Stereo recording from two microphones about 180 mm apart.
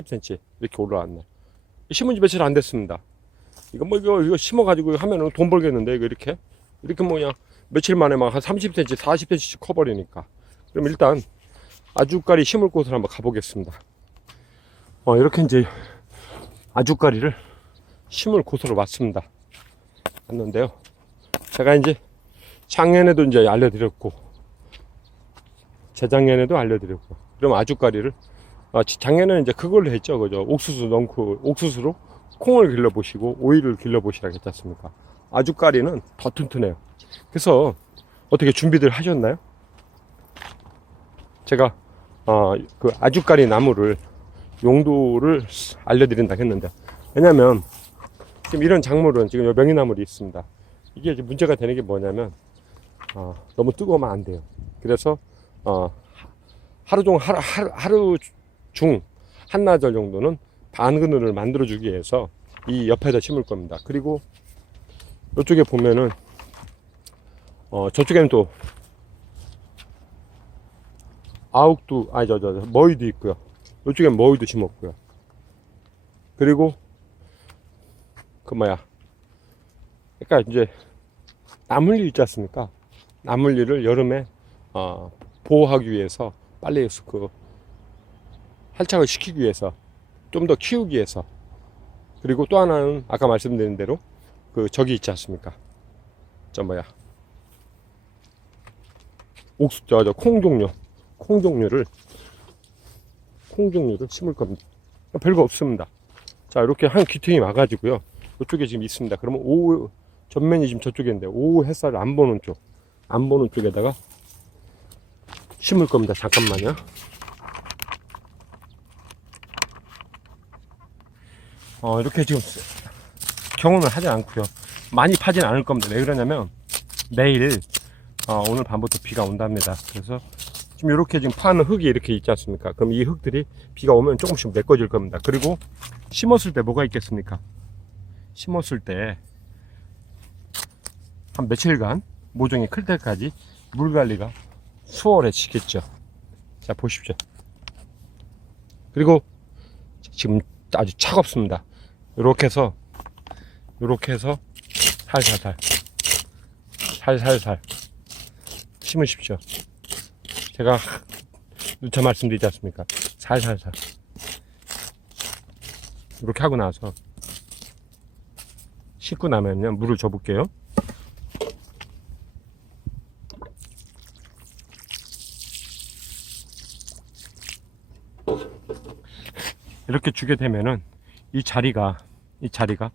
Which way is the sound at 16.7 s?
20° left (ahead or behind).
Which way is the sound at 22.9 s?
5° right (ahead or behind).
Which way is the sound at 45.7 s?
5° left (ahead or behind).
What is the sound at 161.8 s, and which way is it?
Speech, 10° right (ahead or behind).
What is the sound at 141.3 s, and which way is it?
Speech, 15° left (ahead or behind).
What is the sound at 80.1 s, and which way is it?
Speech, 10° left (ahead or behind).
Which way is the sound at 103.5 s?
45° left (ahead or behind).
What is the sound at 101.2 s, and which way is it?
Speech, 20° left (ahead or behind).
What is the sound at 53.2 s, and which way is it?
Speech, 20° right (ahead or behind).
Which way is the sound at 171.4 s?
25° left (ahead or behind).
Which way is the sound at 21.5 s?
10° right (ahead or behind).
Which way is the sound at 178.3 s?
30° left (ahead or behind).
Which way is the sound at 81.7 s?
5° left (ahead or behind).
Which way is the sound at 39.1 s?
15° left (ahead or behind).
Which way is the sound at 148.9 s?
Centre (ahead or behind).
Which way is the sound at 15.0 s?
15° left (ahead or behind).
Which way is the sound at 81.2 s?
20° left (ahead or behind).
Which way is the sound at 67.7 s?
15° right (ahead or behind).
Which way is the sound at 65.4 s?
10° right (ahead or behind).